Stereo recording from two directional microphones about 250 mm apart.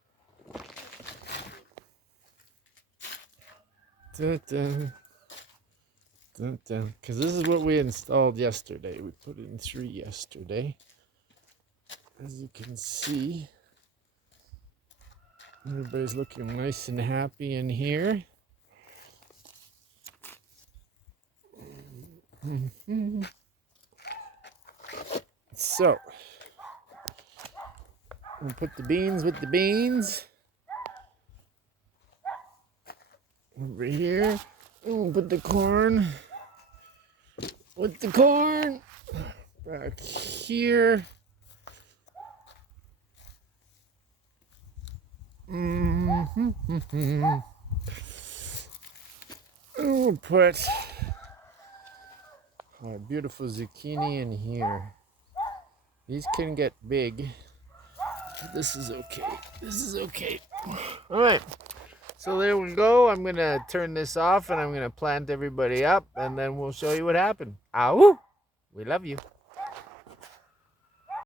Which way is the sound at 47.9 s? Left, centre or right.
Right.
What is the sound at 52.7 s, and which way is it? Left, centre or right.
Speech, right.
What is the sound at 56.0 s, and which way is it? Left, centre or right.
Speech, right.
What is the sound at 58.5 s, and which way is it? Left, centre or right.
Speech, right.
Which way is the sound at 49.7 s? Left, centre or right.
Right.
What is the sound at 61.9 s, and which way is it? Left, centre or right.
Speech, centre.